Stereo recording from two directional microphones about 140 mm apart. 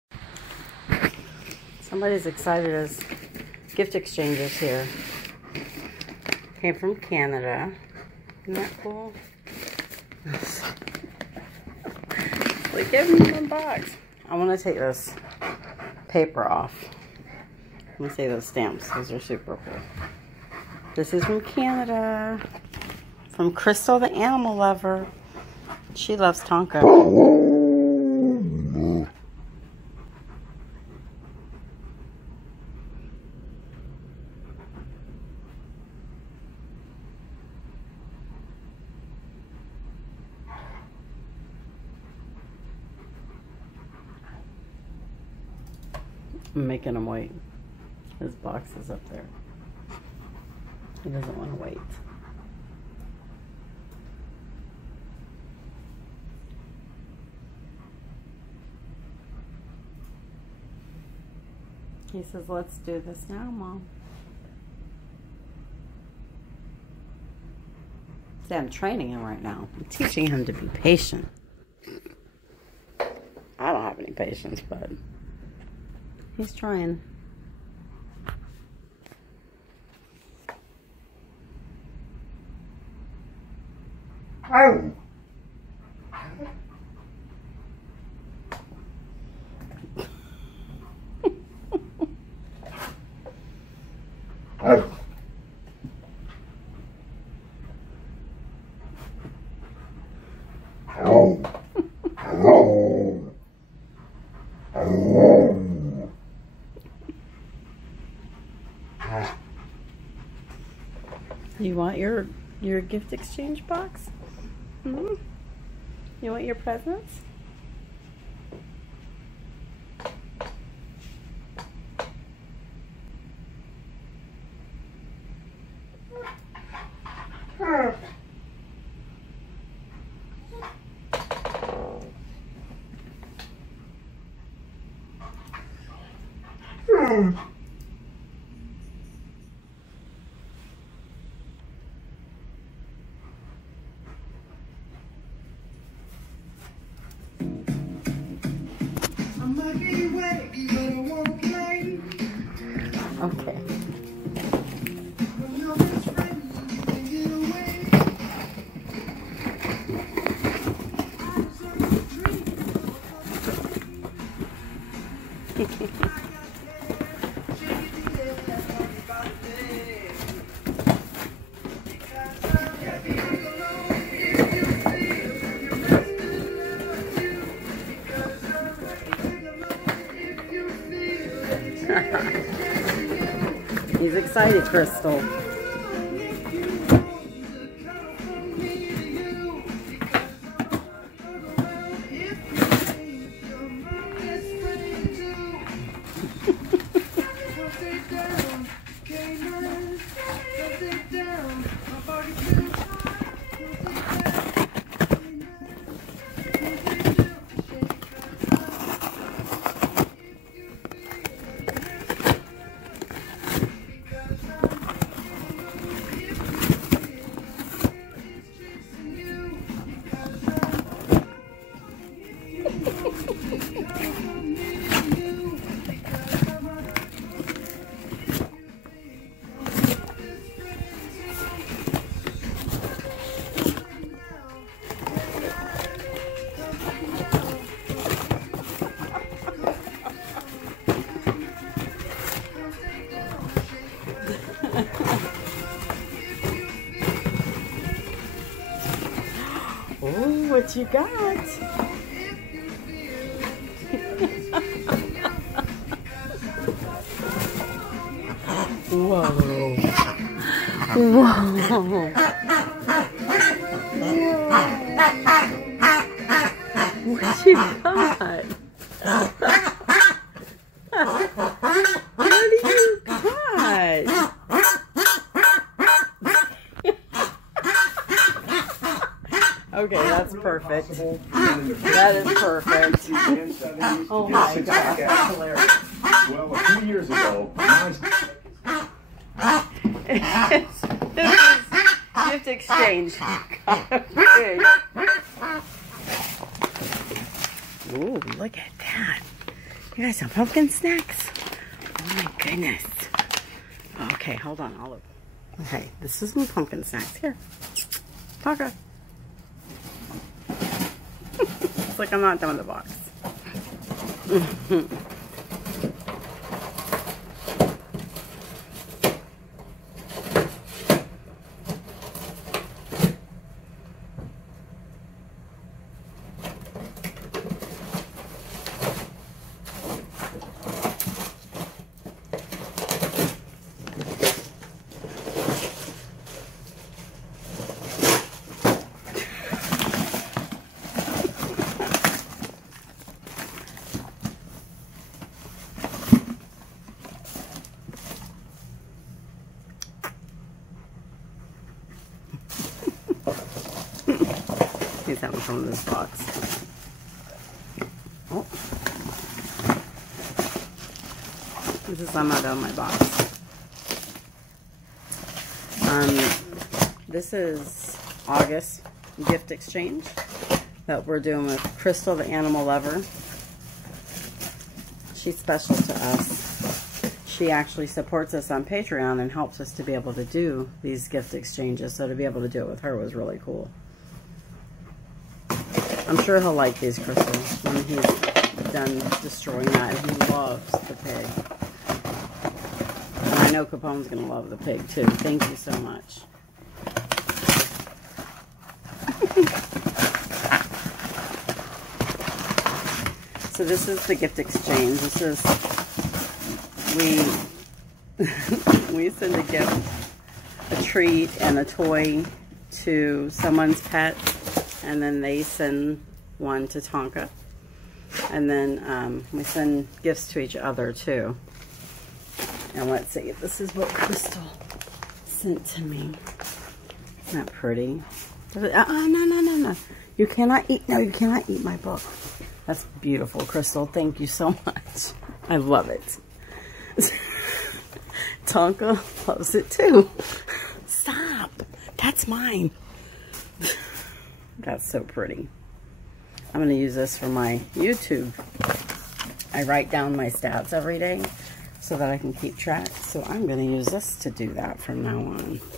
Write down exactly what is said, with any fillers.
Somebody's excited as gift exchanges here. Came from Canada. Isn't that cool? Like, give me one box. I want to take this paper off. Let me say those stamps. Those are super cool. This is from Canada. From Crystal, the animal lover. She loves Tonka. I'm making him wait. His box is up there. He doesn't want to wait. He says, let's do this now, Mom. See, I'm training him right now. I'm teaching him to be patient. I don't have any patience, but he's trying. Oh. Oh. Oh. Oh. Oh. You want your your gift exchange box? Hmm? You want your presents? Hmm. Okay. He's excited, Crystal. Oh, what you got? Whoa. Whoa. What you got? What do you got? Okay, that's perfect. That is perfect. Oh my God, that's hilarious. Well, a few years ago, this is gift exchange. Ooh, look at that. You got some pumpkin snacks? Oh my goodness. Okay, hold on, Olive. Okay, this is some pumpkin snacks. Here. Taka. It's like I'm not done with the box. He's having fun with this box. Oh. This is I'm not done with my box. Um, this is August gift exchange that we're doing with Crystal, the animal lover. She's special to us. She actually supports us on Patreon and helps us to be able to do these gift exchanges. So to be able to do it with her was really cool. I'm sure he'll like these, Crystal, when he's done destroying that. He loves the pig. And I know Capone's going to love the pig, too. Thank you so much. So this is the gift exchange. This is, we, we send a gift, a treat, and a toy to someone's pet. And then they send one to Tonka. And then um, we send gifts to each other, too. And let's see, this is what Crystal sent to me. Isn't that pretty? Uh, uh, no, no, no, no. You cannot eat, no, you cannot eat my book. That's beautiful, Crystal. Thank you so much. I love it. Tonka loves it, too. Stop. That's mine. That's so pretty. I'm going to use this for my YouTube. I write down my stats every day so that I can keep track. So I'm going to use this to do that from now on.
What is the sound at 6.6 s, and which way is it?
Speech, 20° left (ahead or behind).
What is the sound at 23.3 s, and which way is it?
A woman's voice, 5° left (ahead or behind).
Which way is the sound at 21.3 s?
10° left (ahead or behind).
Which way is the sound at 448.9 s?
15° left (ahead or behind).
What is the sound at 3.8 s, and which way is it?
Speech, 45° left (ahead or behind).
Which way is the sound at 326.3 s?
Centre (ahead or behind).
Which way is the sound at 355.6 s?
20° left (ahead or behind).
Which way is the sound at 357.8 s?
20° left (ahead or behind).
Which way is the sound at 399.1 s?
15° left (ahead or behind).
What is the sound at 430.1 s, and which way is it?
Speech, 20° left (ahead or behind).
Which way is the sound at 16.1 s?
30° left (ahead or behind).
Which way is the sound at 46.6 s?
10° right (ahead or behind).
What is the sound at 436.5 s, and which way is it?
Wheeze, 20° left (ahead or behind).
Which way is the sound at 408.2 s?
15° left (ahead or behind).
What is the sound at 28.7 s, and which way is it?
Dog, 35° left (ahead or behind).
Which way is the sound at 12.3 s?
5° left (ahead or behind).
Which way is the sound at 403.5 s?
20° left (ahead or behind).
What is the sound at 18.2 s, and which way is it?
Speech, 10° left (ahead or behind).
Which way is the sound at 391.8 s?
15° left (ahead or behind).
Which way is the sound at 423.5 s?
20° right (ahead or behind).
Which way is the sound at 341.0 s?
15° left (ahead or behind).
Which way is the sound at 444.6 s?
15° left (ahead or behind).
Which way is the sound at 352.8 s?
10° left (ahead or behind).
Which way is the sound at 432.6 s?
20° left (ahead or behind).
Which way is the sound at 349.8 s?
20° left (ahead or behind).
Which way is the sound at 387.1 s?
Centre (ahead or behind).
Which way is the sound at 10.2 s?
15° left (ahead or behind).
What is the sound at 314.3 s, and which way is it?
Speech, 5° left (ahead or behind).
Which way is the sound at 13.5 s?
20° left (ahead or behind).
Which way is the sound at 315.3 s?
Centre (ahead or behind).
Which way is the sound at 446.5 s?
20° left (ahead or behind).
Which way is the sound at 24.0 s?
Centre (ahead or behind).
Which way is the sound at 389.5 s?
10° left (ahead or behind).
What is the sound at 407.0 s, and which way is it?
Speech, 15° left (ahead or behind).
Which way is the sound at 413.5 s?
5° left (ahead or behind).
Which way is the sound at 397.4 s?
Centre (ahead or behind).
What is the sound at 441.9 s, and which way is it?
Speech, 55° left (ahead or behind).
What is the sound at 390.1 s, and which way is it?
Speech, 30° left (ahead or behind).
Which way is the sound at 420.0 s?
5° left (ahead or behind).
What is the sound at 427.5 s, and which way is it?
Speech, 15° left (ahead or behind).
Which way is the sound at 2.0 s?
20° left (ahead or behind).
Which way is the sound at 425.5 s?
30° left (ahead or behind).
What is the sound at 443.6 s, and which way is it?
Wheeze, 30° left (ahead or behind).